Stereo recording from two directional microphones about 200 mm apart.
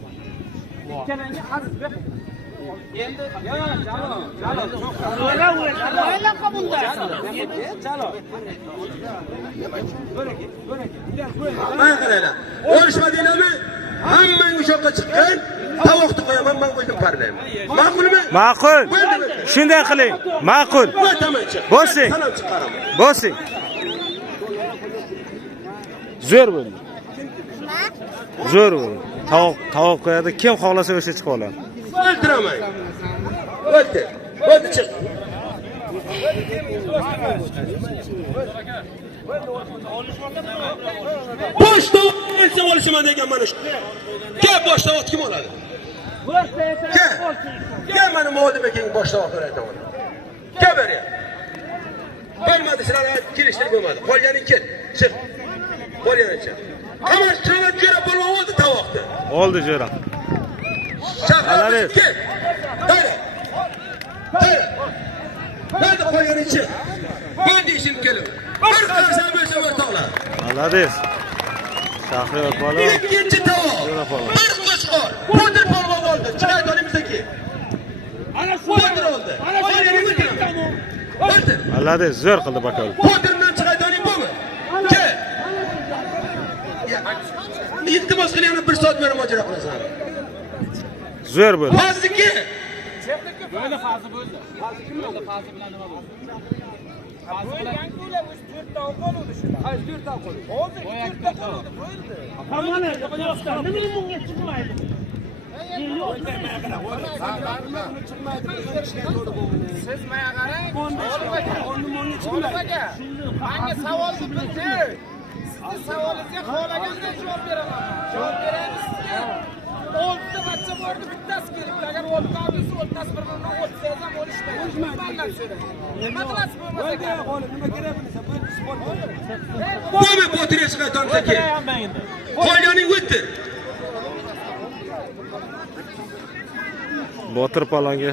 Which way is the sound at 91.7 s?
Centre (ahead or behind).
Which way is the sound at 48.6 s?
5° left (ahead or behind).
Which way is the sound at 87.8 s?
10° left (ahead or behind).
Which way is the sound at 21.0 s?
5° left (ahead or behind).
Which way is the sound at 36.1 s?
5° right (ahead or behind).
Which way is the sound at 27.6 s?
15° right (ahead or behind).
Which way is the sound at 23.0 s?
15° right (ahead or behind).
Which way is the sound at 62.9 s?
30° left (ahead or behind).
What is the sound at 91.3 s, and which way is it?
A man's voice, 10° right (ahead or behind).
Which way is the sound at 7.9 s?
10° left (ahead or behind).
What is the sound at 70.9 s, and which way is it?
Run, 30° right (ahead or behind).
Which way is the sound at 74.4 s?
25° right (ahead or behind).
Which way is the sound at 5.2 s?
15° right (ahead or behind).